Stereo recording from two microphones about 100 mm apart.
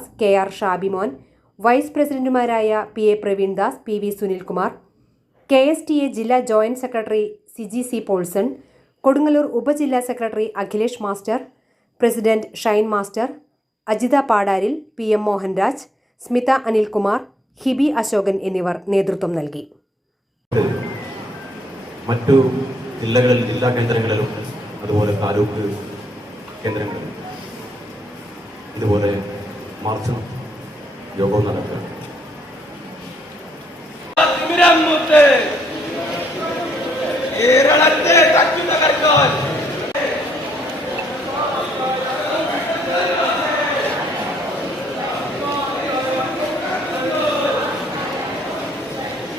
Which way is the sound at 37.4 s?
30° left (ahead or behind).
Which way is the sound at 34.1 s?
10° left (ahead or behind).